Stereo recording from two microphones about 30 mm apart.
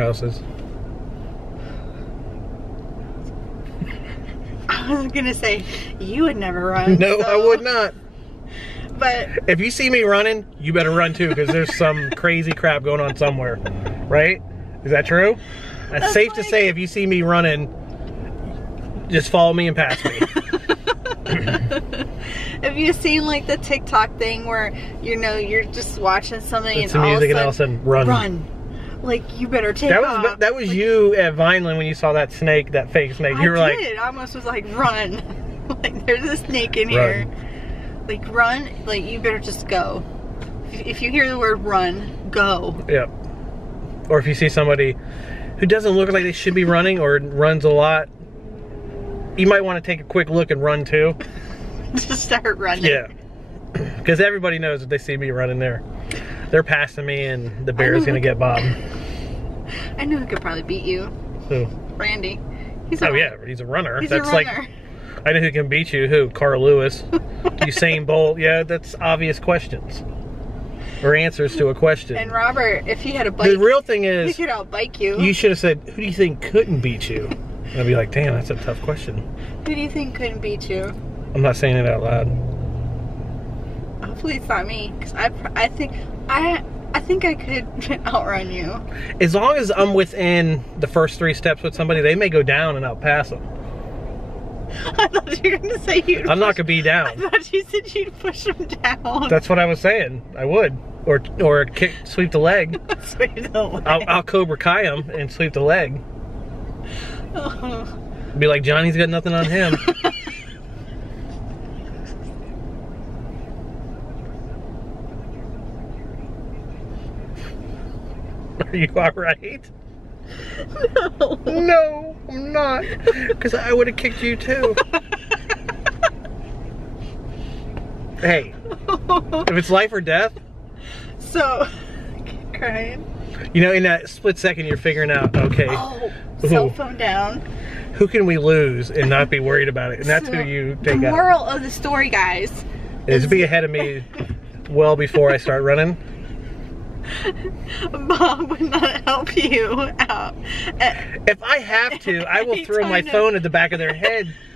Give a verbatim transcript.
houses. I was gonna say, you would never run. No, so. I would not. But if you see me running, you better run too, because there's some crazy crap going on somewhere. Right? Is that true? It's That's safe like... to say if you see me running, just follow me and pass me. Have you seen like the TikTok thing where, you know, you're just watching something and all, music and all of a sudden run. Run. Like, you better take that off. Was, that was like, you at Vineland when you saw that snake, that fake snake. You I were did. like, I almost was like, run. Like, there's a snake in run. here. Like, run. Like, you better just go. If, if you hear the word run, go. Yep. Or if you see somebody who doesn't look like they should be running or runs a lot, you might want to take a quick look and run too. Just start running. Yeah. Because everybody knows if they see me running there, they're passing me and the bear is going to get Bob. I know who could probably beat you. Who? Randy. He's a oh yeah, he's a runner. He's that's a runner. Like, I know who can beat you. Who? Carl Lewis. Usain Bolt. Yeah, that's obvious questions. Or answers to a question. And Robert, if he had a bike, the real thing is, he could outbike you. You should have said, who do you think couldn't beat you? And I'd be like, damn, that's a tough question. Who do you think couldn't beat you? I'm not saying it out loud. Hopefully it's not me, because I, I think I, I think I could outrun you. As long as I'm within the first three steps with somebody, they may go down and I'll pass them. I thought you were going to say you'd. I'm push, not going to be down. I thought you said you'd push them down. That's what I was saying. I would, or or kick, sweep the leg. Sweep the leg. I'll, I'll Cobra Kai him and sweep the leg. Oh. Be like, Johnny's got nothing on him. Are you alright? No. No, I'm not. Because I would have kicked you too. Hey, if it's life or death. So, I'm crying. You know, in that split second, you're figuring out, okay. Oh, cell phone down. Who can we lose and not be worried about it? And that's so, who you take out. The moral out. of the story, guys, is, is be ahead of me well before I start running. Bob would not help you out. If I have to, I will throw my phone at the back of their head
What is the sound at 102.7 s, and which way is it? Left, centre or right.
Speech, left.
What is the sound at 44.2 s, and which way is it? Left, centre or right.
A man's voice, centre.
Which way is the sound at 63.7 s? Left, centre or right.
Centre.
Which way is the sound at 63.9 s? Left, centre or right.
Centre.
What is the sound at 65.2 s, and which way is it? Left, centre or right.
Speech, centre.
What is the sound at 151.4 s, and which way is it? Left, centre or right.
Speech, centre.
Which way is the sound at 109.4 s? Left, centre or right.
Left.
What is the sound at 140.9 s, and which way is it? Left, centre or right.
A woman's voice, left.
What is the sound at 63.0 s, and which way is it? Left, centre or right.
A man's voice, centre.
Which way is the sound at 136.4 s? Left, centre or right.
Left.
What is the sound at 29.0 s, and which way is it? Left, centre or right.
Speech, left.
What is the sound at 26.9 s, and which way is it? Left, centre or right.
Speech, centre.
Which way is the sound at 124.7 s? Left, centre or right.
Left.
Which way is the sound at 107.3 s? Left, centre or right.
Left.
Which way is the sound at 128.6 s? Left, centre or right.
Left.